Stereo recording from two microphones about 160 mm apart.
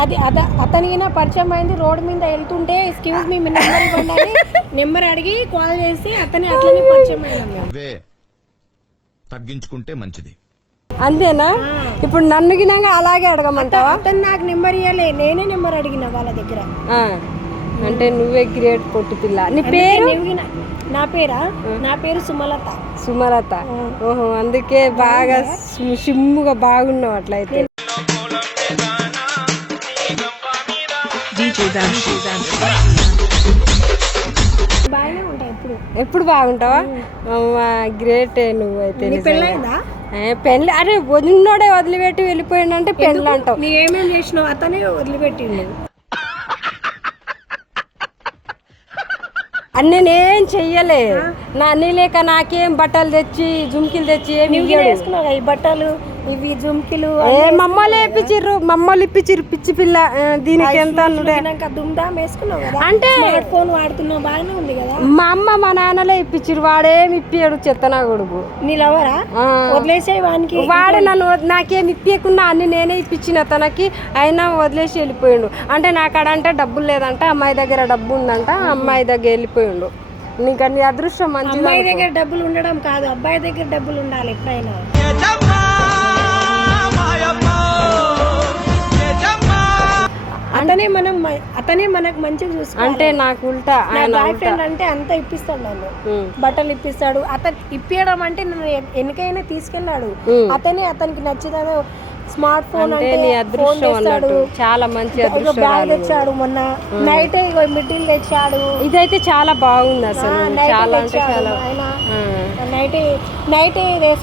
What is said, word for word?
అది అద అతనికి నా పరిచయం అయింది. రోడ్డు మీద వెళ్తుంటే ఎక్స్క్యూజ్ మీ నెంబర్ ఇవ్వండి అని నెంబర్ అడిగి కాల్ చేసి అతని అట్లనే పరిచయం అయ్యాం. తగ్గించుకుంటే మంచిది అంతేనా? ఇప్పుడు నన్ను గినంగా అలాగే అడగమంటావా? అతను నాకు నెంబర్ ఇవ్వలే, నేనే నెంబర్ అడిగిన వాళ్ళ దగ్గర. అంటే నువ్వే గ్రేట్ పొట్టు పిల్ల. నీ పేరు? నా పేరా? నా పేరు సుమలత. సుమలత. ఓహో, అందుకే బాగా సిమ్ముగా బాగున్నావు అట్లయితే. బాగానే ఉంటాయి ఎప్పుడు. ఎప్పుడు బాగుంటావా? గ్రేటే నువ్వైతే. పెళ్ళైందా? పెళ్ళి అరే వదిలినోడే వదిలిపెట్టి వెళ్ళిపోయిందంటే పెళ్ళి అంటావు. ఏమేమి చేసినావు? అతనే వదిలిపెట్టిండు. అన్నీ నేనేం చెయ్యలే. నా అన్నీ లేక నాకేం బట్టలు తెచ్చి జుమ్కిలు తెచ్చి ఏమి వేసుకున్నావు? ఈ బట్టలు ఇవి జుమ్కిలు మమ్మల్ని ఇప్పించిర్రు, మమ్మల్ని ఇప్పించిర్రు. పిచ్చి పిల్ల దీనికి ఎంత దుమ్దాం వేసుకున్నావు కదా. అంటే ఫోన్ వాడుతున్నావు, బాగానే ఉంది కదా. మా అమ్మ మా నాన్నలే ఇప్పించిర్రు, వాడేమి ఇప్పియాడు చెత్తనా కొడుకు. నీ లవరా? వదిలేసే వానికి. వాడే నన్ను నాకేం ఇప్పియకున్నా అన్ని నేనే ఇప్పించిన తనకి, అయినా వదిలేసి వెళ్ళిపోయిండు. అంటే నాకాడంటే డబ్బులు లేదంట, అమ్మాయి దగ్గర డబ్బు ఉందంట, అమ్మాయి దగ్గర వెళ్ళిపోయిండు. నీకు నీ అదృష్టం మంచి. అమ్మాయి దగ్గర డబ్బులు ఉండడం కాదు, అబ్బాయి దగ్గర డబ్బులు ఉండాలి ఎప్పుడైనా. అతనే మనం అతనే మనకు మంచిగా చూస్తాడు. అంటే నాకు ఉల్టా బాయ్ ఫ్రెండ్ అంటే అంతా ఇప్పిస్తాడు, నన్ను బట్టలు ఇప్పిస్తాడు. అతను ఇప్పియడం అంటే నన్ను ఎన్నికైనా తీసుకెళ్ళాడు. అతనే అతనికి నచ్చితే స్మార్ట్ ఫోన్ అంటే నీ అదృష్టం అన్నట్టు. చాలా మంచి అదృష్టం. బ్యాగ్ తెచ్చాడు మొన్న నైట్, మిడిల్ తెచ్చాడు. ఇదైతే చాలా బాగుంది అసలు. చాలా అంటే చాలా నైట్ నైట్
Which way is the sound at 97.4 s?
Centre (ahead or behind).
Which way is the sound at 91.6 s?
45° left (ahead or behind).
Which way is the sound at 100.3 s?
30° left (ahead or behind).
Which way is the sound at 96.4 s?
30° left (ahead or behind).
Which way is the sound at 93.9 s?
40° left (ahead or behind).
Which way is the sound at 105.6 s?
15° left (ahead or behind).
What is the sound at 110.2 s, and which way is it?
A woman's voice, 30° left (ahead or behind).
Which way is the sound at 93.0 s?
25° left (ahead or behind).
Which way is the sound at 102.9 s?
35° left (ahead or behind).